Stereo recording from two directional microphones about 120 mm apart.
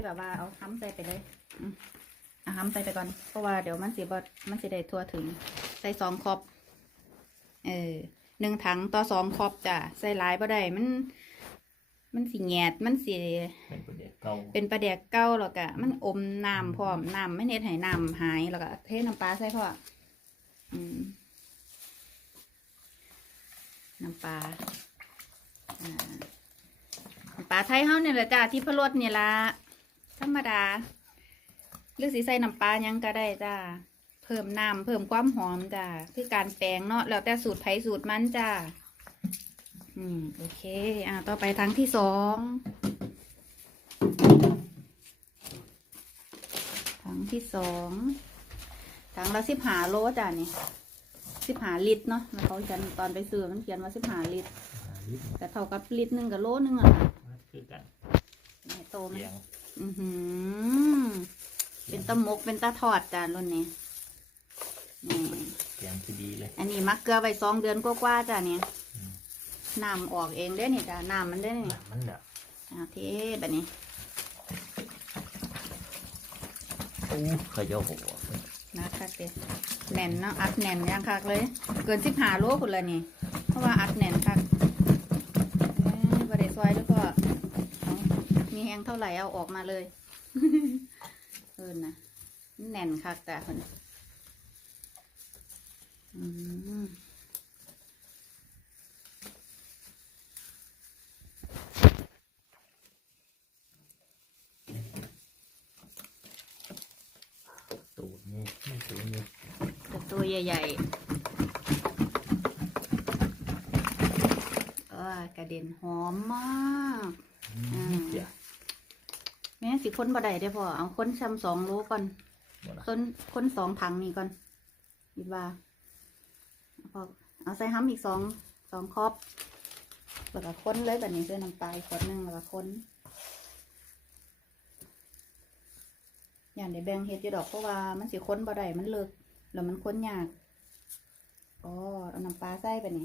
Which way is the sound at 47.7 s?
Centre (ahead or behind).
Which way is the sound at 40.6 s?
Centre (ahead or behind).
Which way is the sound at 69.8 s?
Centre (ahead or behind).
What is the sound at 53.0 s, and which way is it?
Speech, 10° right (ahead or behind).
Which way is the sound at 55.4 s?
25° right (ahead or behind).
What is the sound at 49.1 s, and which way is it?
Speech, 5° right (ahead or behind).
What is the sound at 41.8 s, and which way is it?
Speech, 10° right (ahead or behind).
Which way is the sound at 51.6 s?
5° right (ahead or behind).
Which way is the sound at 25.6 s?
15° left (ahead or behind).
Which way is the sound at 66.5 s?
Centre (ahead or behind).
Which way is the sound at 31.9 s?
Centre (ahead or behind).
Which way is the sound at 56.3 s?
35° right (ahead or behind).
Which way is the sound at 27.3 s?
5° left (ahead or behind).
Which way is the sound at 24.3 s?
10° left (ahead or behind).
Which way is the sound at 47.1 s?
5° right (ahead or behind).